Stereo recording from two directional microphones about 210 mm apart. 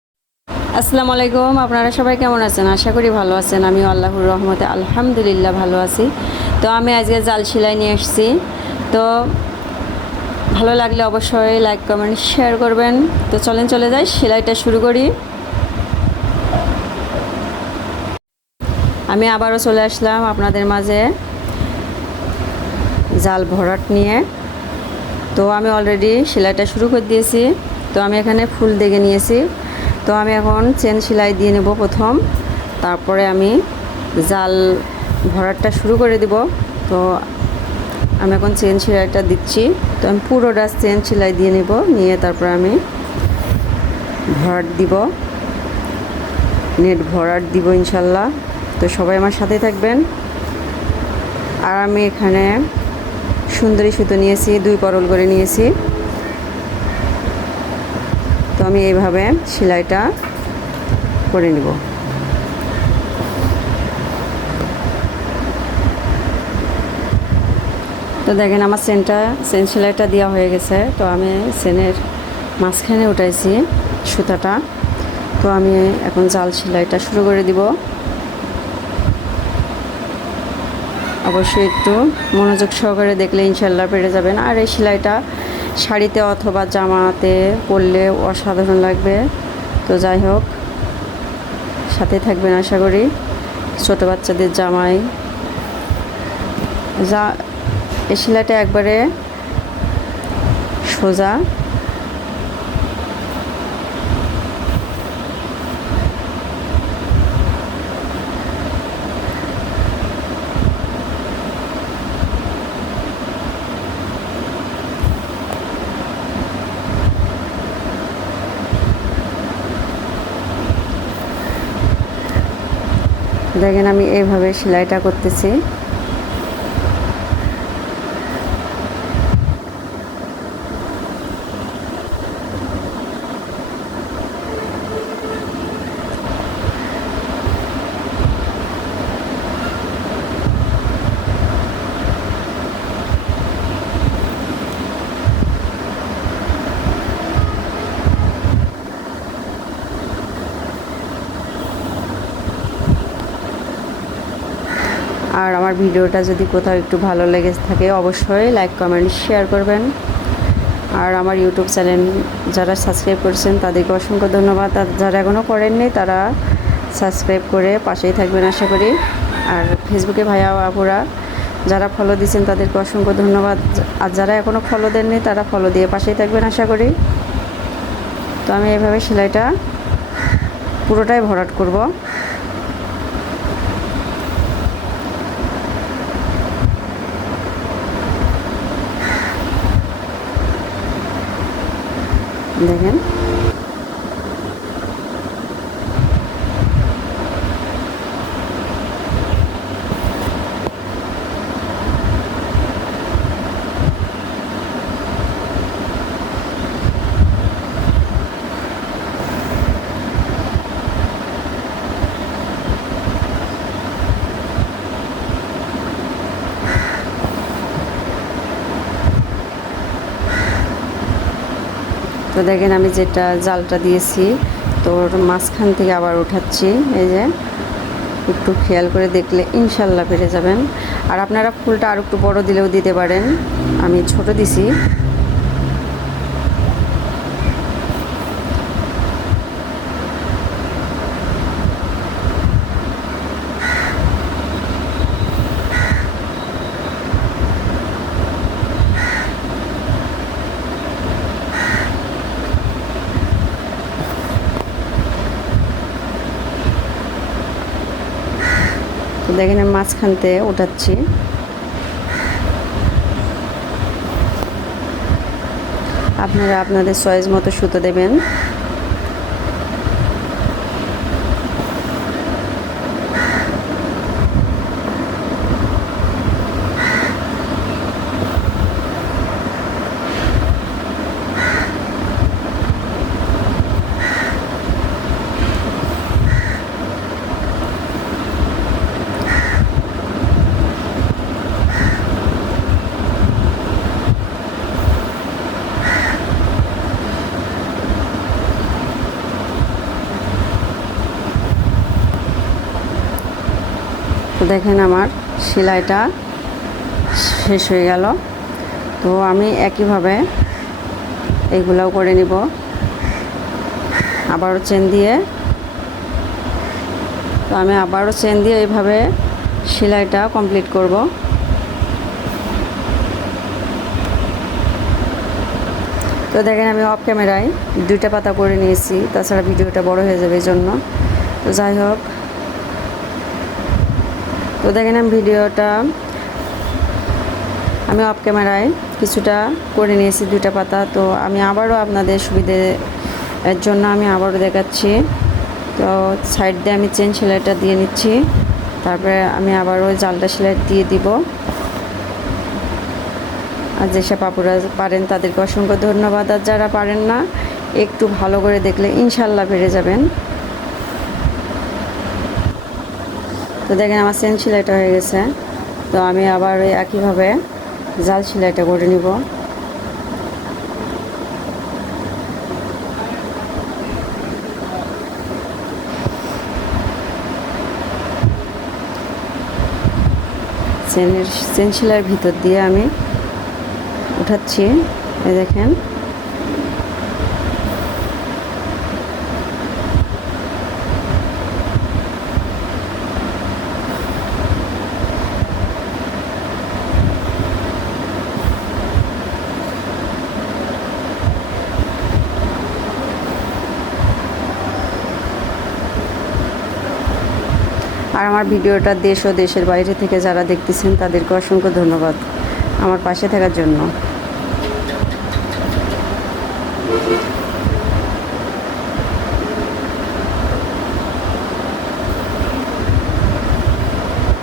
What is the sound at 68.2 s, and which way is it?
Speech, 20° left (ahead or behind).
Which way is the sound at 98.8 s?
15° left (ahead or behind).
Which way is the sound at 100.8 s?
15° left (ahead or behind).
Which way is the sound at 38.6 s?
20° left (ahead or behind).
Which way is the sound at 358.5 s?
20° left (ahead or behind).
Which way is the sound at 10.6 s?
20° left (ahead or behind).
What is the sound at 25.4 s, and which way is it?
Speech, 15° left (ahead or behind).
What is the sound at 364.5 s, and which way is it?
Speech, 15° left (ahead or behind).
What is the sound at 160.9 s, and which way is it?
Speech, 10° left (ahead or behind).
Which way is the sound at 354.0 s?
20° left (ahead or behind).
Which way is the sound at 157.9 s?
Centre (ahead or behind).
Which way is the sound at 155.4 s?
5° left (ahead or behind).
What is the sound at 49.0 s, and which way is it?
Speech, 10° left (ahead or behind).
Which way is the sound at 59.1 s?
10° left (ahead or behind).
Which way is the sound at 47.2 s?
5° left (ahead or behind).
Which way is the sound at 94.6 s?
20° left (ahead or behind).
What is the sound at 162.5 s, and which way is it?
Speech, centre (ahead or behind).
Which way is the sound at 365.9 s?
15° left (ahead or behind).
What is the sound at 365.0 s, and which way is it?
Speech, 5° left (ahead or behind).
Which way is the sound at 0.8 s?
20° left (ahead or behind).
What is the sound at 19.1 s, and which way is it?
A woman's voice, 20° left (ahead or behind).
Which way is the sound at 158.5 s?
20° left (ahead or behind).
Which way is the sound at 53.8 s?
15° left (ahead or behind).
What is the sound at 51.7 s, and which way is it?
Speech, 15° left (ahead or behind).